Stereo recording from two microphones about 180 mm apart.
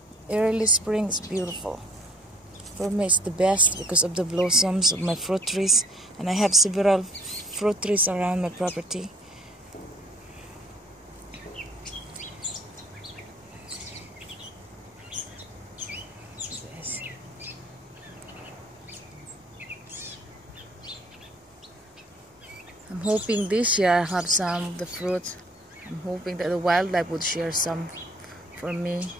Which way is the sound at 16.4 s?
10° right (ahead or behind).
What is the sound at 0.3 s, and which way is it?
Speech, 5° right (ahead or behind).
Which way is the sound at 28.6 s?
5° right (ahead or behind).